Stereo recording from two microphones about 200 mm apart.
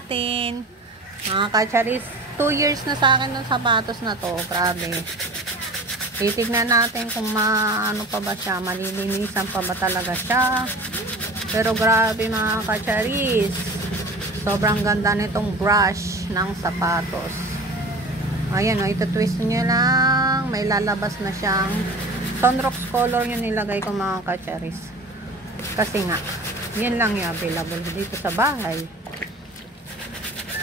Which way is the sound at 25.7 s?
15° right (ahead or behind).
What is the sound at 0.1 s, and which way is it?
A woman's voice, 25° right (ahead or behind).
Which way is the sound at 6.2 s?
15° right (ahead or behind).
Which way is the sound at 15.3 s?
15° right (ahead or behind).